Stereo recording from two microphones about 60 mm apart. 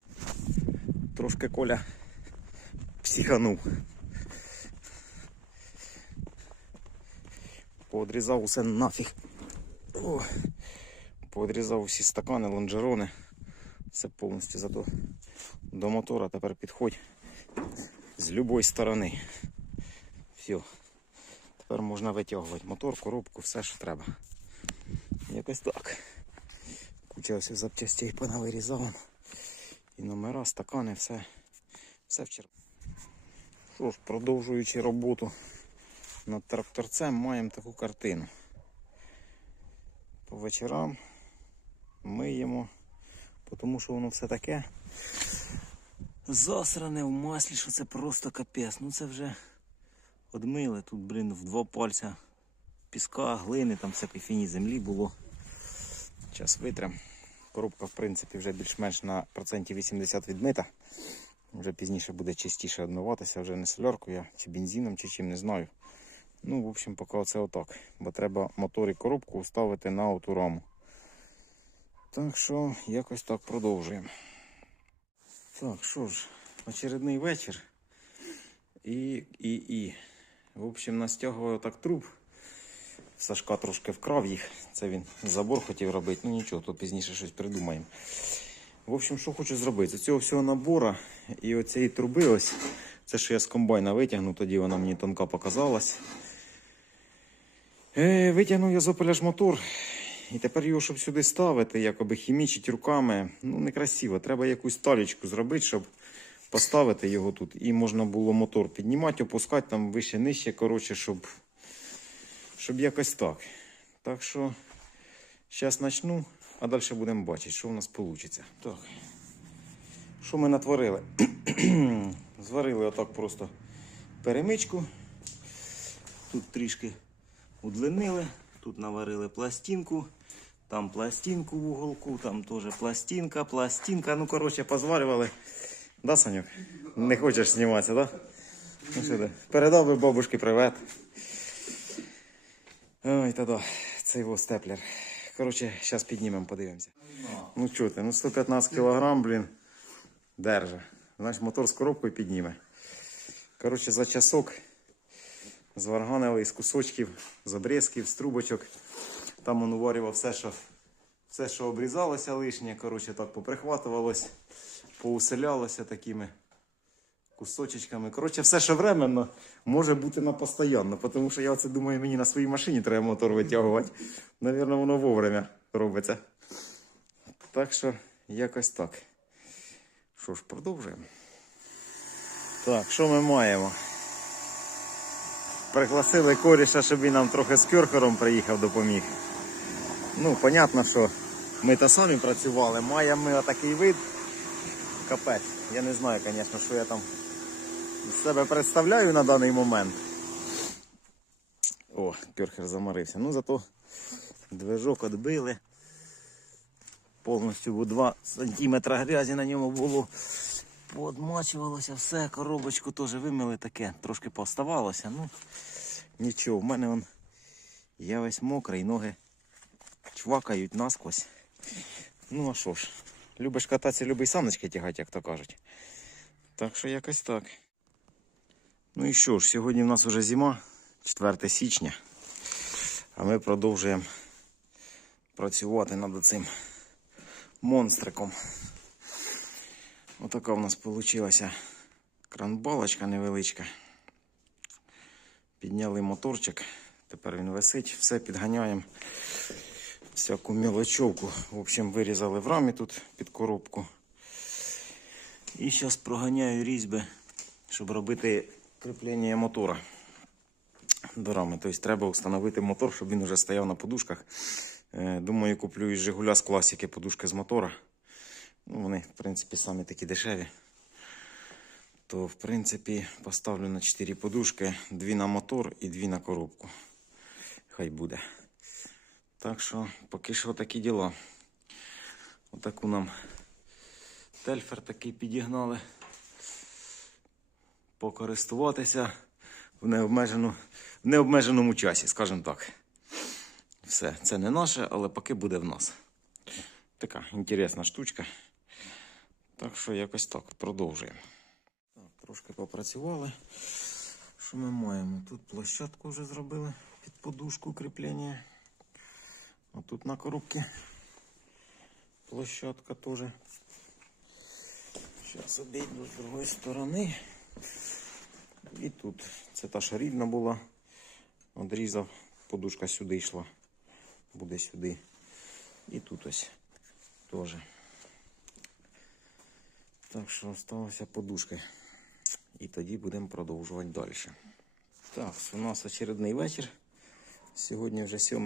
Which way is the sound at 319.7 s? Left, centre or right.
Left.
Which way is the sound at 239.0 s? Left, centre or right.
Left.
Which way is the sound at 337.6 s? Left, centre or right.
Left.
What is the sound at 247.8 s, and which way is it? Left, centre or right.
Speech, centre.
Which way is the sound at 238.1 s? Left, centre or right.
Left.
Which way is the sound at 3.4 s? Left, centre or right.
Left.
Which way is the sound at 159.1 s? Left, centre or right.
Left.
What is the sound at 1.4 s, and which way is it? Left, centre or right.
Speech, left.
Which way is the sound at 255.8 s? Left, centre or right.
Centre.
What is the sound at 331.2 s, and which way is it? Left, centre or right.
Speech, left.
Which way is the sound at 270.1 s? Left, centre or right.
Left.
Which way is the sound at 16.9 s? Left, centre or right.
Left.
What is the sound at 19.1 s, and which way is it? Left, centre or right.
Speech, left.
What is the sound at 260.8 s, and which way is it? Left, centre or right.
Speech, centre.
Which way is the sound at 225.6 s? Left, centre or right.
Centre.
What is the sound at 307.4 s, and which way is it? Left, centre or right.
Speech, left.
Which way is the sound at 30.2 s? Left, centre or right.
Centre.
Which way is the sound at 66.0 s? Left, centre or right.
Left.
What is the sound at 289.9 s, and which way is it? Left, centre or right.
Speech, left.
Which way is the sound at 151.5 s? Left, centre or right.
Left.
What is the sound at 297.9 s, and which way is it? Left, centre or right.
Speech, centre.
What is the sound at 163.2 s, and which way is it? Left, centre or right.
Speech, left.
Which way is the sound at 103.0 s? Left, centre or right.
Left.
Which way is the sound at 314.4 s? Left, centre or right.
Left.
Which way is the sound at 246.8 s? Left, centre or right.
Left.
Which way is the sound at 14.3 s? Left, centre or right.
Left.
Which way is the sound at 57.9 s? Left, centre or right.
Left.